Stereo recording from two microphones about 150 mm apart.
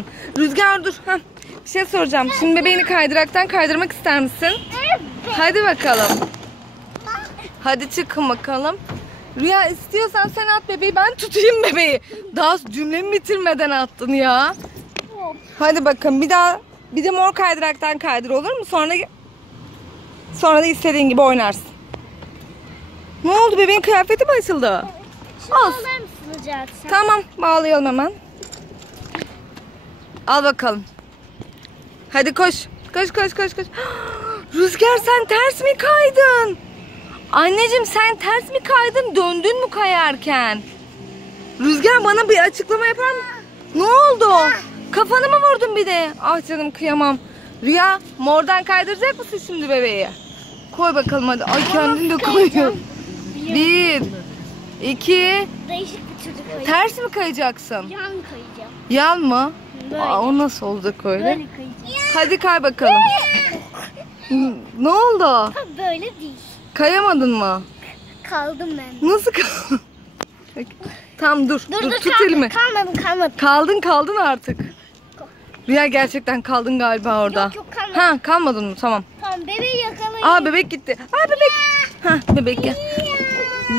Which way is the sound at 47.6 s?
20° left (ahead or behind).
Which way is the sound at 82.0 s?
15° right (ahead or behind).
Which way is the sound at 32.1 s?
Centre (ahead or behind).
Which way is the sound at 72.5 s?
10° left (ahead or behind).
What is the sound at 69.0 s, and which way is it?
A woman's voice, 10° right (ahead or behind).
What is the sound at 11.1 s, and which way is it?
A woman's voice, centre (ahead or behind).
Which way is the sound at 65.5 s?
5° left (ahead or behind).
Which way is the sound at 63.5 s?
15° left (ahead or behind).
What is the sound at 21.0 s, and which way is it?
A woman's voice, 10° right (ahead or behind).